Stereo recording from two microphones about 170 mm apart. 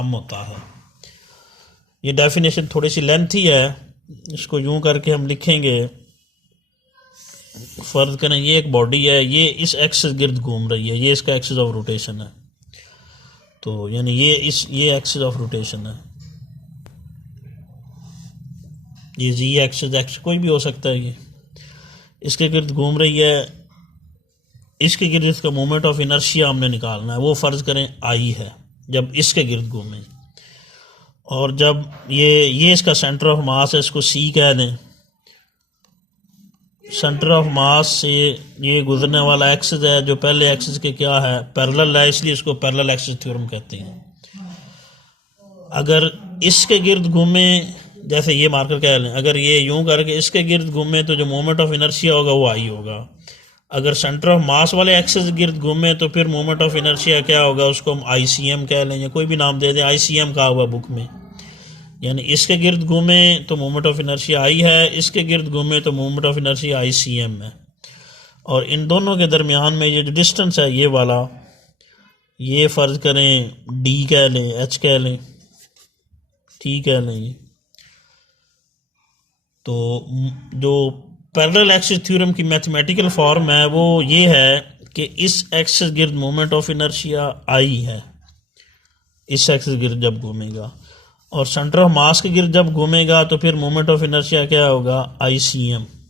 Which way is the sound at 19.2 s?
35° left (ahead or behind).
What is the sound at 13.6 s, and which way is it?
A man's voice, 25° left (ahead or behind).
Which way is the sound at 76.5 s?
30° left (ahead or behind).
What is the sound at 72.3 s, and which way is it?
Speech, 30° left (ahead or behind).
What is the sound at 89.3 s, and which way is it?
Speech, 30° left (ahead or behind).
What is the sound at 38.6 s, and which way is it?
Speech, 25° left (ahead or behind).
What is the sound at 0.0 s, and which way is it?
Speech, 45° left (ahead or behind).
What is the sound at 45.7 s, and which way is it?
A man's voice, 30° left (ahead or behind).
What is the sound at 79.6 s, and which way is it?
A man's voice, 35° left (ahead or behind).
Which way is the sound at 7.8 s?
30° left (ahead or behind).